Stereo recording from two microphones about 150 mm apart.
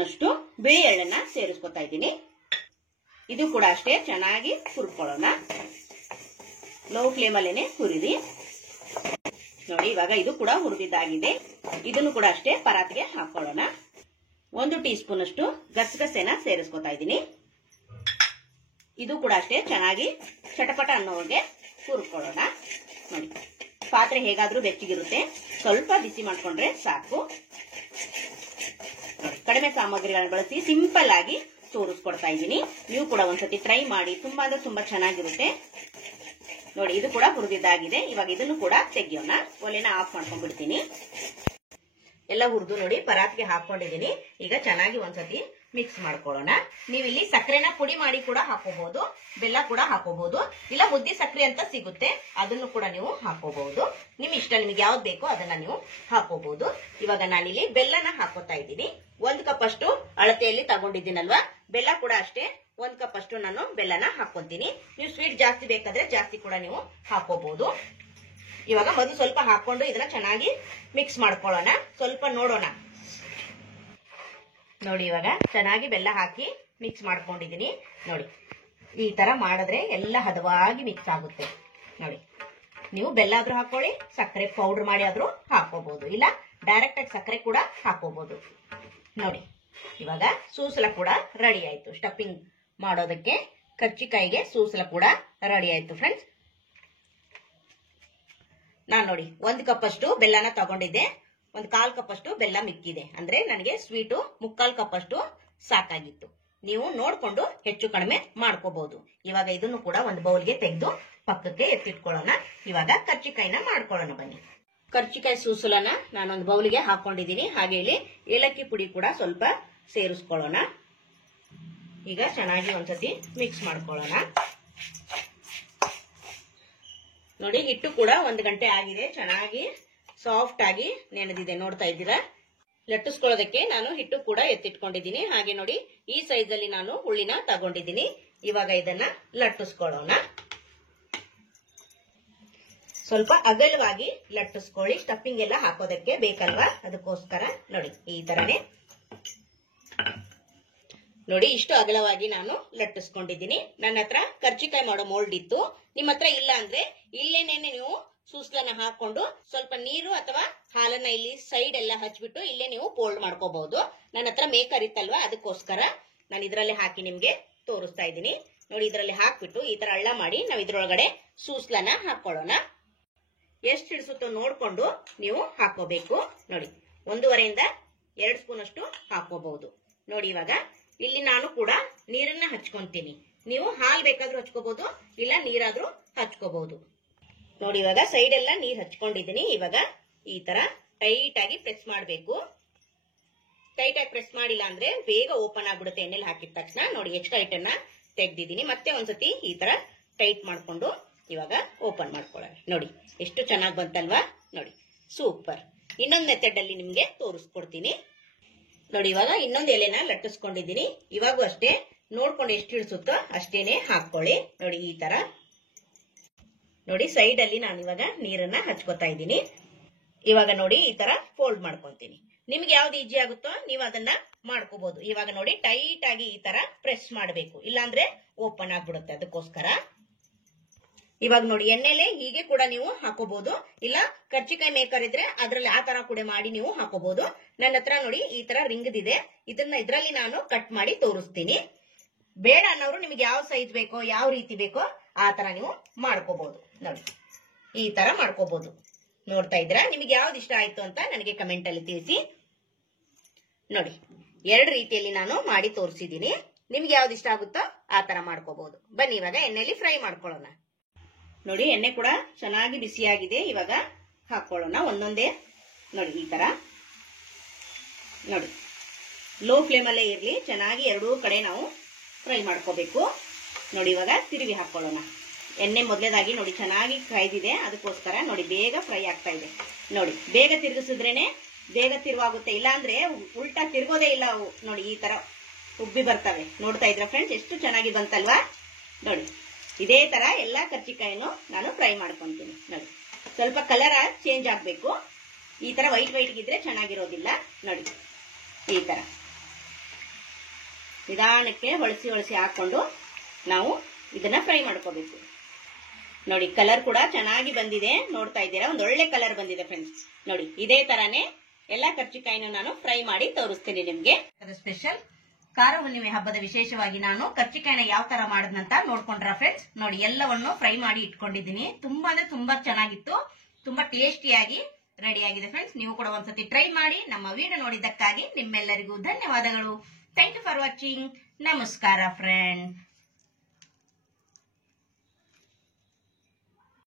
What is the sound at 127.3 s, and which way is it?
Speech, 85° left.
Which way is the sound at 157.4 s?
60° left (ahead or behind).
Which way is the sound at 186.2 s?
90° left.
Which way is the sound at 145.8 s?
90° left.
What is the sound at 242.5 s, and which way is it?
A woman's voice, 90° left.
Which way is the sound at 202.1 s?
60° left (ahead or behind).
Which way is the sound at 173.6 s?
90° left.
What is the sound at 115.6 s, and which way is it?
A woman's voice, 65° left (ahead or behind).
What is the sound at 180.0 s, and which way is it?
Speech, 90° left.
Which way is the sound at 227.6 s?
70° left (ahead or behind).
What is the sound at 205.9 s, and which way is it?
A woman's voice, 55° left (ahead or behind).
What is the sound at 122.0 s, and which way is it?
Speech, 80° left.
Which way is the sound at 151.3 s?
65° left (ahead or behind).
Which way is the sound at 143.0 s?
60° left (ahead or behind).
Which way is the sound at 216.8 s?
70° left (ahead or behind).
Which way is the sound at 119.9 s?
80° left.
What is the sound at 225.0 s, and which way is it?
Speech, 65° left (ahead or behind).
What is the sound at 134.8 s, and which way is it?
A woman's voice, 75° left (ahead or behind).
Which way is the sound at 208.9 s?
80° left.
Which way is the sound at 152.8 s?
85° left.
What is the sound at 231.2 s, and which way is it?
A woman's voice, 65° left (ahead or behind).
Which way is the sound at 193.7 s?
75° left (ahead or behind).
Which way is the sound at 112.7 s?
85° left.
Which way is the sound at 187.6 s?
60° left (ahead or behind).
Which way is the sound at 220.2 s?
60° left (ahead or behind).